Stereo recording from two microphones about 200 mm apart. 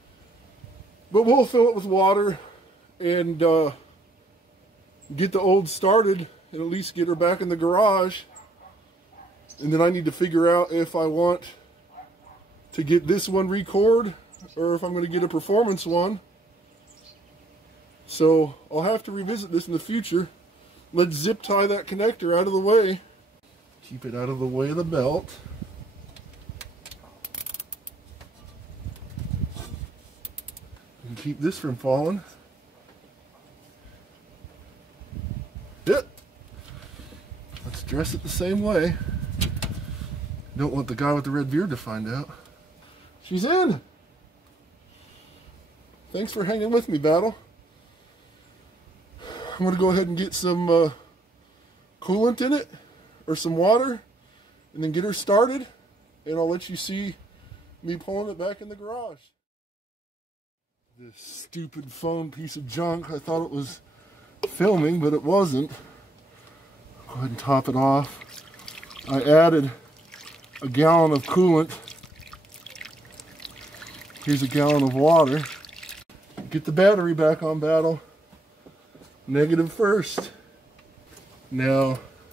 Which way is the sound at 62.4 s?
15° left (ahead or behind).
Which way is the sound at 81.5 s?
Centre (ahead or behind).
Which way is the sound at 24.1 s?
10° right (ahead or behind).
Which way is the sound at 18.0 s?
30° left (ahead or behind).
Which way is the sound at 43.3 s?
25° left (ahead or behind).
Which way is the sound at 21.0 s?
30° left (ahead or behind).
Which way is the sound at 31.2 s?
Centre (ahead or behind).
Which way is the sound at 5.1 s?
30° left (ahead or behind).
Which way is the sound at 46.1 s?
25° left (ahead or behind).